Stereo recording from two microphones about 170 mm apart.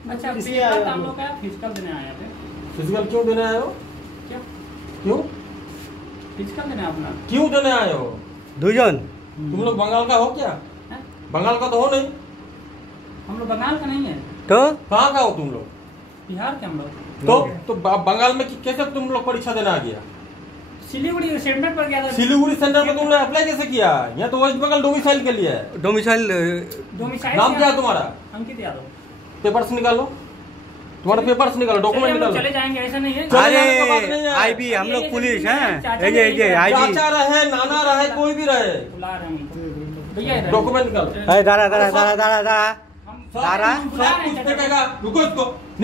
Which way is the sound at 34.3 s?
5° right (ahead or behind).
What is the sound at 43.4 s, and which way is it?
Speech, centre (ahead or behind).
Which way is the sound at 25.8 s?
Centre (ahead or behind).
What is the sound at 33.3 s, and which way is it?
Speech, centre (ahead or behind).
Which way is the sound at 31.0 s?
20° left (ahead or behind).